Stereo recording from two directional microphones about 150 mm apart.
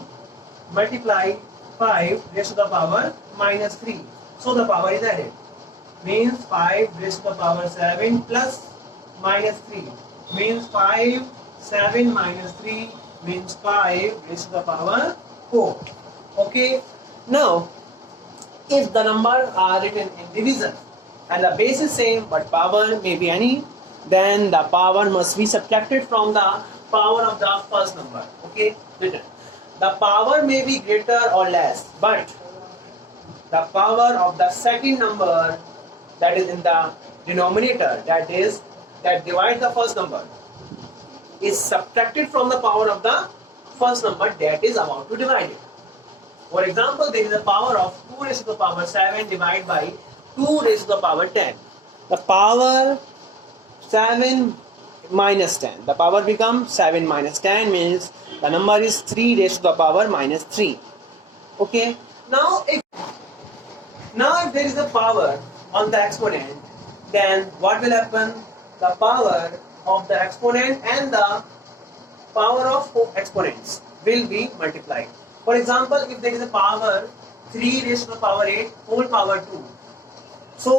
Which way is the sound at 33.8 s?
15° right (ahead or behind).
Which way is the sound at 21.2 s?
20° right (ahead or behind).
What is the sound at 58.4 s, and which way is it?
A man's voice, 20° right (ahead or behind).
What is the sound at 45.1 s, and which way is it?
Speech, 30° right (ahead or behind).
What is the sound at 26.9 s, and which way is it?
Speech, 25° right (ahead or behind).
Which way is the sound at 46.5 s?
20° right (ahead or behind).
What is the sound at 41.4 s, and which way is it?
A man's voice, 20° right (ahead or behind).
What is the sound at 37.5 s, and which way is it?
Speech, 25° right (ahead or behind).